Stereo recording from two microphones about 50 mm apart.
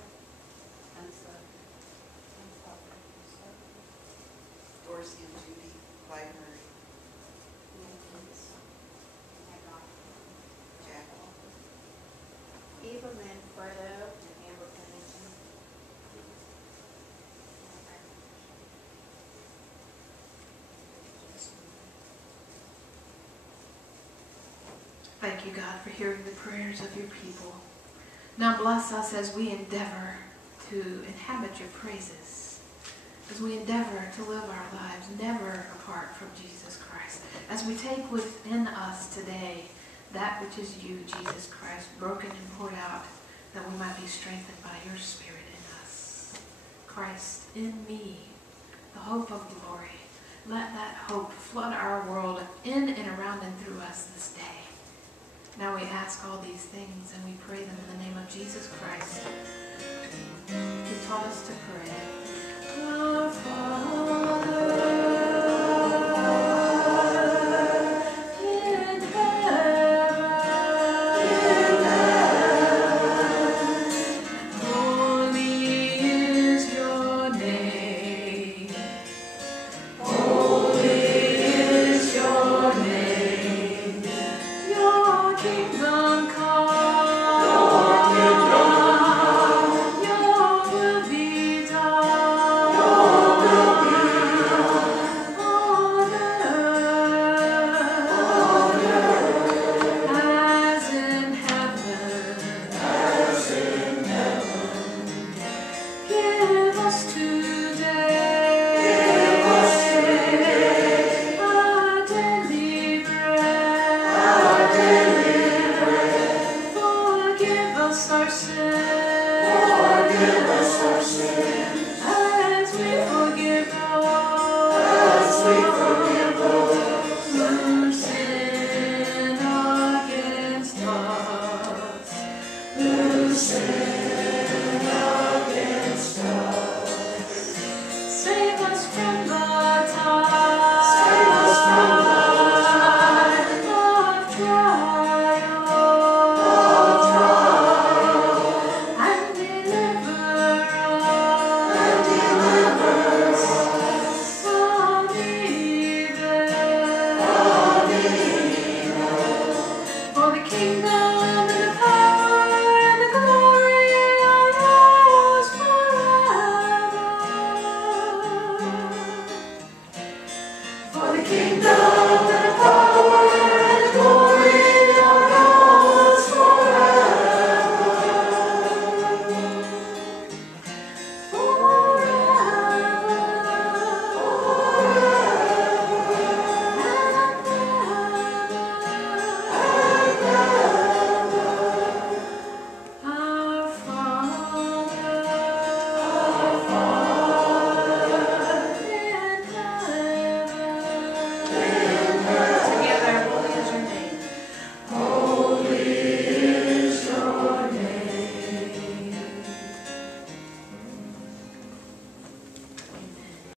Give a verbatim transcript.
Dorsey and Judy Kleiner. Jack. Eva Manfredo and Amber Pennington. Thank you, God, for hearing the prayers of your people. Now bless us as we endeavor to inhabit your praises, as we endeavor to live our lives never apart from Jesus Christ, as we take within us today that which is you, Jesus Christ, broken and poured out, that we might be strengthened by your Spirit in us. Christ in me, the hope of glory. Let that hope flood our world in and around and through us this day. Now we ask all these things and we pray them in the name of Jesus Christ, who taught us to pray. Our Father.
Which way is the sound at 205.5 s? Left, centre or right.
Centre.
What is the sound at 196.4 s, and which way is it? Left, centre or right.
Choir, centre.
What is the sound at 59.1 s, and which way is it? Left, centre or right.
Music, centre.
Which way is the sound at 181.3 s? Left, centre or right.
Centre.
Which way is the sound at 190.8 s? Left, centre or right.
Centre.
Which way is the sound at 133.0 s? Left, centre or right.
Centre.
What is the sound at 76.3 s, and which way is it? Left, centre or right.
Music, centre.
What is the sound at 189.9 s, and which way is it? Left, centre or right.
Music, centre.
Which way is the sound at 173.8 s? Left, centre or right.
Centre.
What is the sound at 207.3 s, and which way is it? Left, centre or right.
Choir, centre.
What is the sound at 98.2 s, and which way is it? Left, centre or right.
Music, centre.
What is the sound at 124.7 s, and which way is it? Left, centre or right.
Music, centre.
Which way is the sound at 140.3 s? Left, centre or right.
Centre.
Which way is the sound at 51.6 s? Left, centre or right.
Centre.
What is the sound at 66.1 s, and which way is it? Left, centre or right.
Choir, centre.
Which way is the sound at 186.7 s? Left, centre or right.
Centre.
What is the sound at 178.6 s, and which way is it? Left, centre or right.
Music, centre.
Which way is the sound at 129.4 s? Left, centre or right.
Centre.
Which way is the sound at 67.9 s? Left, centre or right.
Centre.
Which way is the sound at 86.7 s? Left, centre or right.
Centre.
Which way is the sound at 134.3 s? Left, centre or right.
Centre.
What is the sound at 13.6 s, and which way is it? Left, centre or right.
A woman's voice, centre.